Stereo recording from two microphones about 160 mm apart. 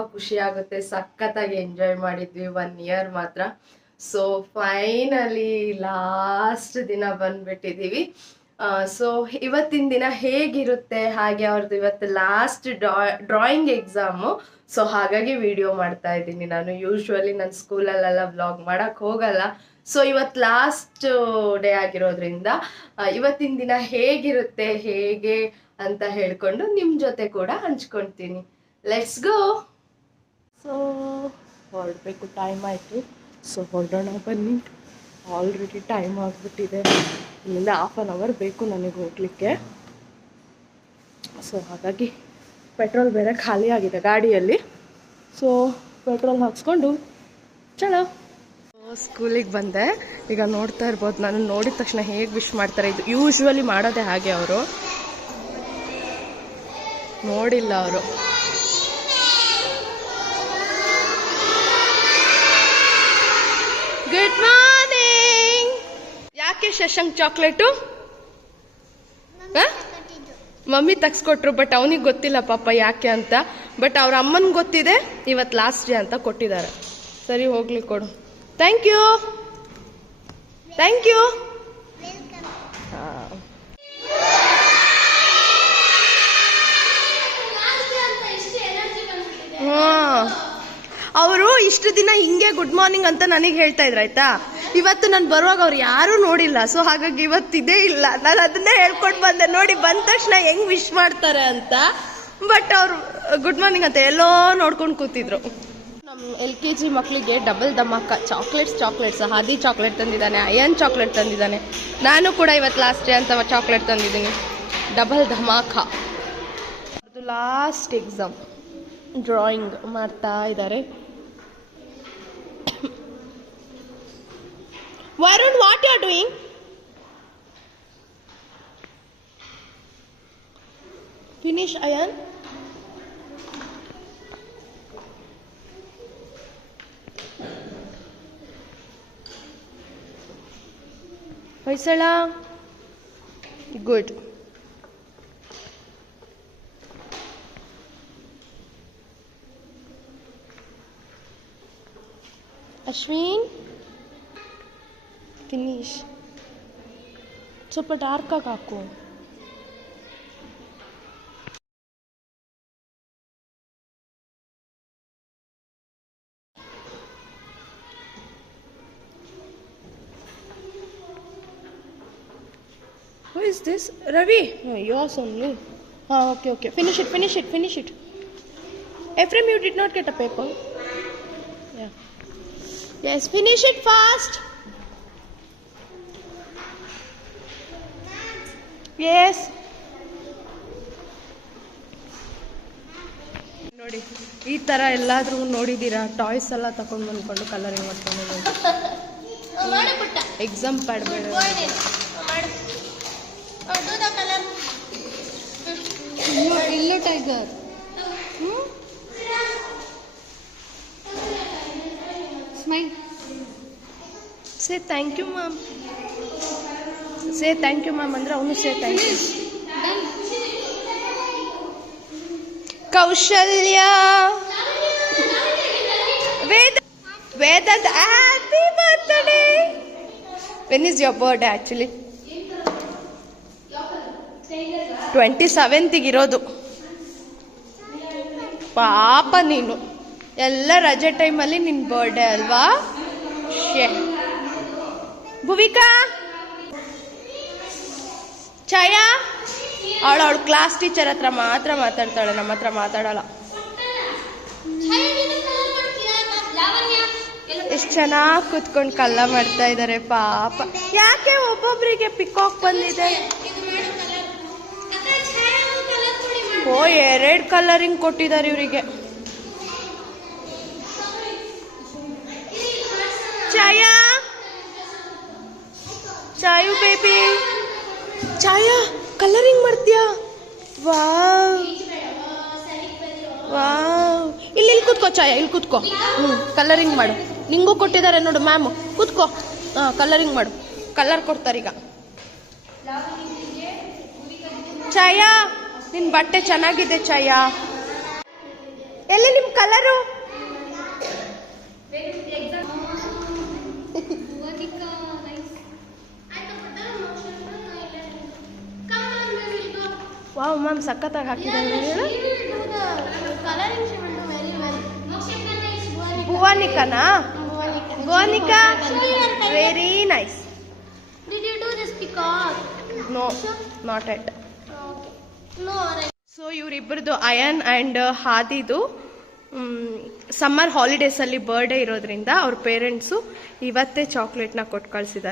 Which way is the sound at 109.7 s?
25° right (ahead or behind).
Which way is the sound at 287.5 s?
30° right (ahead or behind).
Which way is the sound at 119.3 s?
25° right (ahead or behind).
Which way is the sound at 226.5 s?
10° right (ahead or behind).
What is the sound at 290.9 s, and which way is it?
A woman's voice, 5° right (ahead or behind).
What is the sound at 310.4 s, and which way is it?
A woman's voice, 5° right (ahead or behind).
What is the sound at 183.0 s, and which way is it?
A woman's voice, 30° right (ahead or behind).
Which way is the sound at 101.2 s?
35° right (ahead or behind).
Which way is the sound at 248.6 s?
Centre (ahead or behind).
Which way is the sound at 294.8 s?
5° right (ahead or behind).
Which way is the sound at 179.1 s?
50° right (ahead or behind).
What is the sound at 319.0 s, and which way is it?
A child's voice, 30° left (ahead or behind).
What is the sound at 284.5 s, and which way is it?
A woman's voice, 30° right (ahead or behind).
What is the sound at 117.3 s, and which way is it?
A woman's voice, 15° right (ahead or behind).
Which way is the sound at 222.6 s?
5° right (ahead or behind).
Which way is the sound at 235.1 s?
15° right (ahead or behind).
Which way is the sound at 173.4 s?
90° right.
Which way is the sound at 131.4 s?
40° right (ahead or behind).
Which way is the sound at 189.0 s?
10° right (ahead or behind).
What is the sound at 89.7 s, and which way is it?
A woman's voice, 15° right (ahead or behind).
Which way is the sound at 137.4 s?
50° right (ahead or behind).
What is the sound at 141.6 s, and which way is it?
A woman's voice, 20° right (ahead or behind).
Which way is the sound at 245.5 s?
10° right (ahead or behind).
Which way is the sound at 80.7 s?
10° right (ahead or behind).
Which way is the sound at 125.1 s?
40° right (ahead or behind).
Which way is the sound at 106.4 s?
30° right (ahead or behind).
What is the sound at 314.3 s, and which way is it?
Children playing, 20° left (ahead or behind).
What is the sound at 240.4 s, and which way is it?
A woman's voice, 5° right (ahead or behind).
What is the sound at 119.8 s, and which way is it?
A woman's voice, 25° right (ahead or behind).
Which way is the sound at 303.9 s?
30° right (ahead or behind).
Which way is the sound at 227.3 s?
5° right (ahead or behind).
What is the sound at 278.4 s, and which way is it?
A woman's voice, 25° right (ahead or behind).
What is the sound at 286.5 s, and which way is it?
A woman's voice, 20° right (ahead or behind).